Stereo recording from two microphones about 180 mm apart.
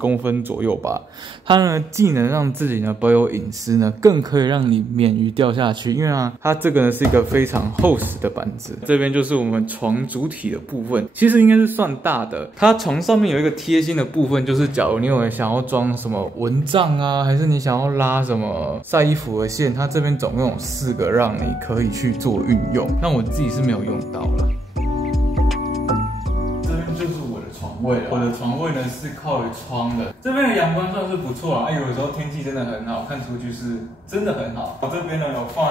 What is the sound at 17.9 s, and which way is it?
Speech, 15° right (ahead or behind).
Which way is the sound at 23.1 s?
5° left (ahead or behind).